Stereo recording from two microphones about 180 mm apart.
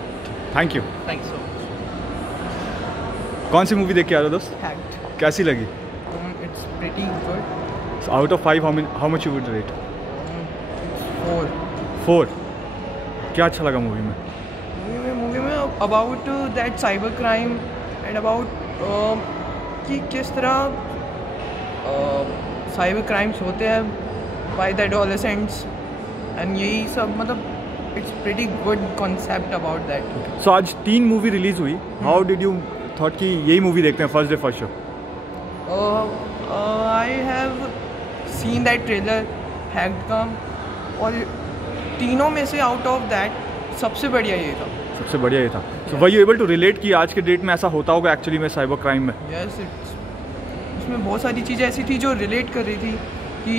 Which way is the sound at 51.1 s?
Centre (ahead or behind).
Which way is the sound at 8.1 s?
5° right (ahead or behind).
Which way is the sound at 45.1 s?
10° right (ahead or behind).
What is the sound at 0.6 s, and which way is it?
Speech, centre (ahead or behind).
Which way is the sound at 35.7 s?
15° left (ahead or behind).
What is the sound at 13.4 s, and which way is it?
A man's voice, 10° right (ahead or behind).